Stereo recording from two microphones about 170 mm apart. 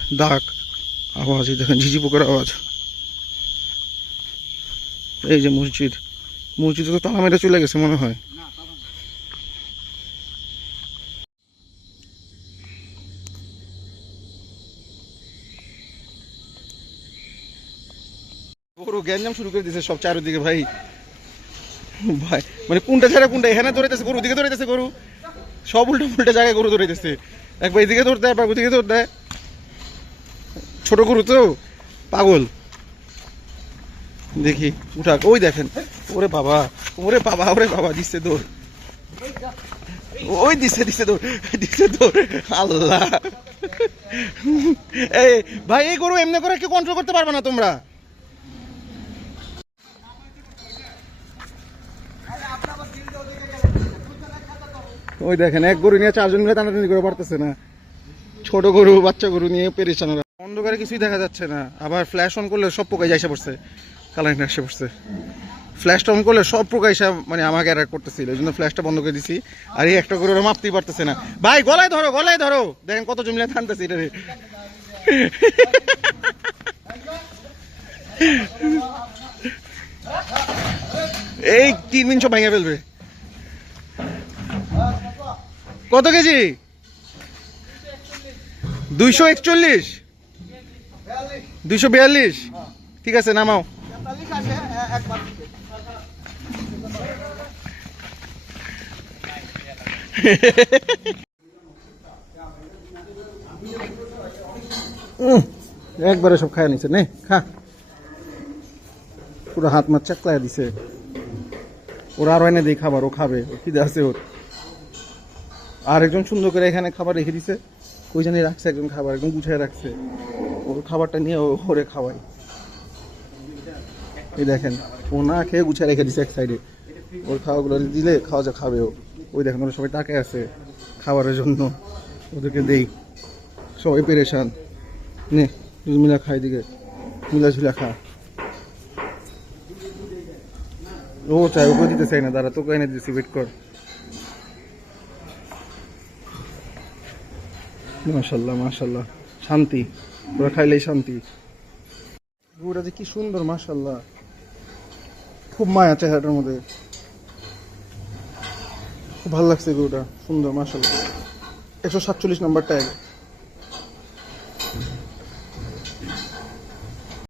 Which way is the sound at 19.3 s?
15° right (ahead or behind).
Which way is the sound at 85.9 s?
5° right (ahead or behind).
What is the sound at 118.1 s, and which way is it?
A man's voice, 25° left (ahead or behind).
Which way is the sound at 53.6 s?
55° right (ahead or behind).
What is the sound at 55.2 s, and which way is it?
Speech, 15° right (ahead or behind).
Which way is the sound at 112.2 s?
15° left (ahead or behind).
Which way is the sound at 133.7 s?
35° left (ahead or behind).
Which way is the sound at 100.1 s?
Centre (ahead or behind).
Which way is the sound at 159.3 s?
Centre (ahead or behind).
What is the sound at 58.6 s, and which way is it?
Speech, 5° right (ahead or behind).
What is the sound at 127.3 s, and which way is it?
A man's voice, 20° left (ahead or behind).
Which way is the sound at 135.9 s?
40° left (ahead or behind).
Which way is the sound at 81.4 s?
Centre (ahead or behind).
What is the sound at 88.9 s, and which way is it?
Speech, 5° right (ahead or behind).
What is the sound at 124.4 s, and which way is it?
A man's voice, 20° left (ahead or behind).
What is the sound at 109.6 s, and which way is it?
A man's voice, 20° left (ahead or behind).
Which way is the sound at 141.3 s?
10° left (ahead or behind).